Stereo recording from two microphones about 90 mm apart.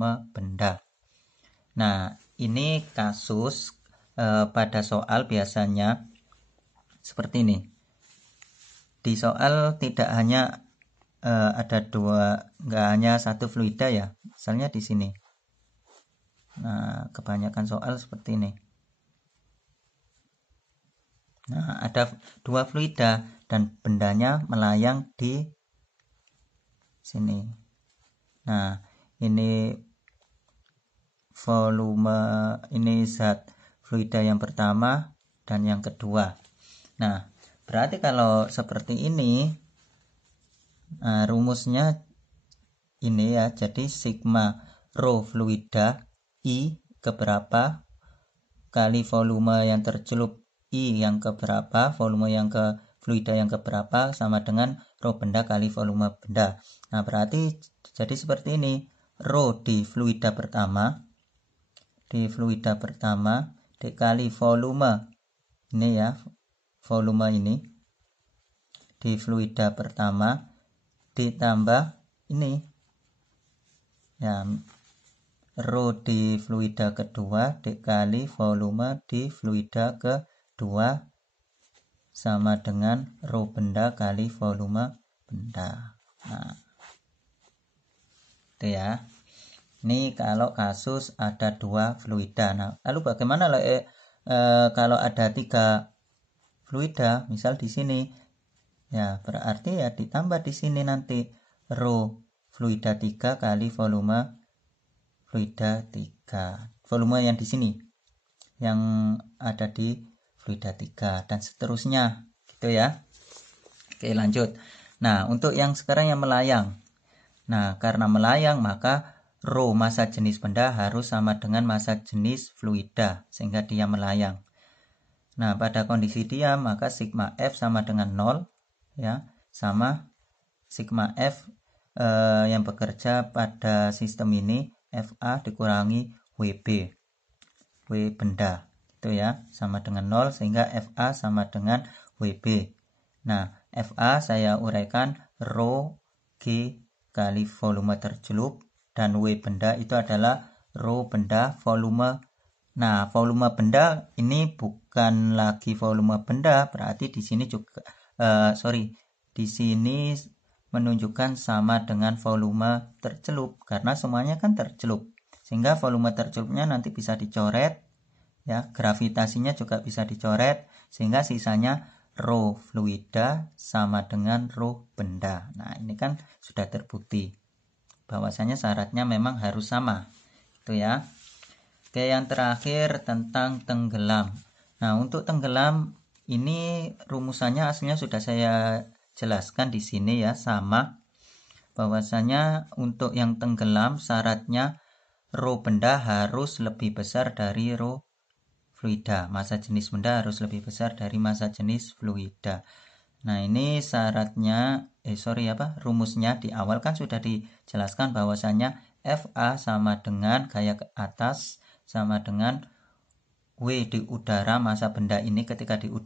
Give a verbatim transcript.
benda. Nah, ini kasus eh, pada soal biasanya seperti ini. Di soal tidak hanya eh, ada dua, nggak hanya satu fluida ya. Misalnya di sini. Nah, kebanyakan soal seperti ini. Nah, ada dua fluida dan bendanya melayang di sini. Nah, ini volume, ini zat fluida yang pertama dan yang kedua. Nah, berarti kalau seperti ini, nah, rumusnya ini ya, jadi sigma rho fluida I keberapa kali volume yang tercelup I yang keberapa, volume yang ke fluida yang keberapa sama dengan rho benda kali volume benda. Nah, berarti jadi seperti ini, rho di fluida pertama di fluida pertama dikali volume ini ya, volume ini di fluida pertama ditambah ini ya, rho di fluida kedua dikali volume di fluida kedua sama dengan rho benda kali volume benda. Nah, itu ya. Ini kalau kasus ada dua fluida. Nah, lalu bagaimana eh, eh, kalau ada tiga fluida, misal di sini, ya berarti ya ditambah di sini nanti rho fluida tiga kali volume fluida tiga. Volume yang di sini, yang ada di fluida tiga dan seterusnya, gitu ya. Oke, lanjut. Nah, untuk yang sekarang yang melayang. Nah, karena melayang maka rho massa jenis benda harus sama dengan massa jenis fluida sehingga dia melayang. Nah, pada kondisi diam maka sigma F sama dengan nol ya, sama sigma F eh, yang bekerja pada sistem ini F A dikurangi W B, W benda itu ya, sama dengan nol sehingga F A sama dengan W B. Nah, F A saya uraikan rho G kali volume tercelup dan W benda itu adalah rho benda volume. Nah, volume benda ini bukan lagi volume benda, berarti di sini juga uh, sorry, di sini menunjukkan sama dengan volume tercelup karena semuanya kan tercelup. Sehingga volume tercelupnya nanti bisa dicoret ya, gravitasinya juga bisa dicoret sehingga sisanya rho fluida sama dengan rho benda. Nah, ini kan sudah terbukti bahwasanya syaratnya memang harus sama, itu ya. Oke, yang terakhir tentang tenggelam. Nah, untuk tenggelam ini rumusannya aslinya sudah saya jelaskan di sini ya, sama. Bahwasanya untuk yang tenggelam syaratnya rho benda harus lebih besar dari rho fluida. Massa jenis benda harus lebih besar dari massa jenis fluida. Nah, ini syaratnya, eh sorry apa, rumusnya di awal kan sudah dijelaskan bahwasanya F A sama dengan gaya ke atas sama dengan W di udara, massa benda ini ketika di udara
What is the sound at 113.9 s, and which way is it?
Speech, 5° right (ahead or behind).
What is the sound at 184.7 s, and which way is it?
Speech, 20° right (ahead or behind).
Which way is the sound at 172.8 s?
30° right (ahead or behind).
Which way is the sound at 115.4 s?
35° right (ahead or behind).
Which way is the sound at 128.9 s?
25° right (ahead or behind).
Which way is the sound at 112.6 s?
25° right (ahead or behind).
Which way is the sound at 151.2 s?
35° right (ahead or behind).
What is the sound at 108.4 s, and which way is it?
Speech, 40° right (ahead or behind).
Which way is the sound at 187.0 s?
15° right (ahead or behind).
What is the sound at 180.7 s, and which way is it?
Speech, 10° left (ahead or behind).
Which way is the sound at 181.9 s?
Centre (ahead or behind).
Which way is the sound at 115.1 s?
15° right (ahead or behind).